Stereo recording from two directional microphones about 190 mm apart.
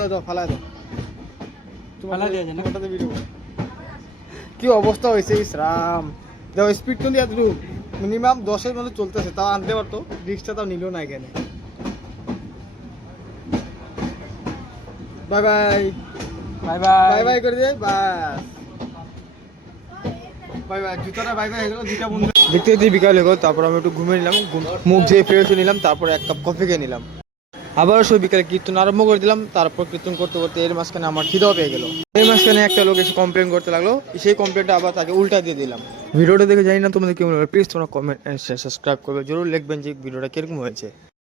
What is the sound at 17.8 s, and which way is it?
Speech, 15° left (ahead or behind).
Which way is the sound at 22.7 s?
35° right (ahead or behind).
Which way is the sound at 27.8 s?
40° right (ahead or behind).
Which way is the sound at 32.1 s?
40° right (ahead or behind).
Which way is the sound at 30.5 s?
25° right (ahead or behind).